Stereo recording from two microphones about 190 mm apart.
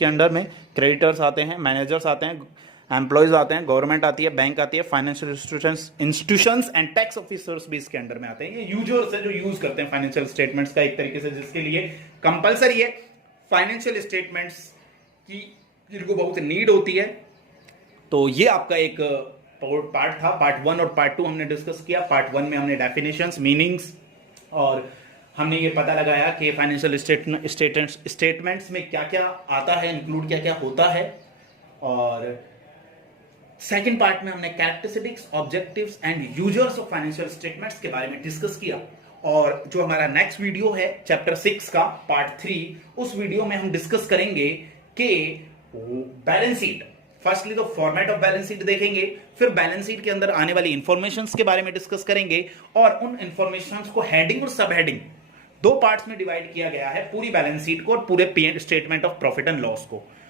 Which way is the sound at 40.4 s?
55° right (ahead or behind).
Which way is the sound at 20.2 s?
60° right (ahead or behind).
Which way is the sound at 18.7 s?
55° right (ahead or behind).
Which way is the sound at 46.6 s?
55° right (ahead or behind).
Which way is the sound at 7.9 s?
55° right (ahead or behind).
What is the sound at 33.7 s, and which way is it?
A man's voice, 55° right (ahead or behind).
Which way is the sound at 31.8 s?
45° right (ahead or behind).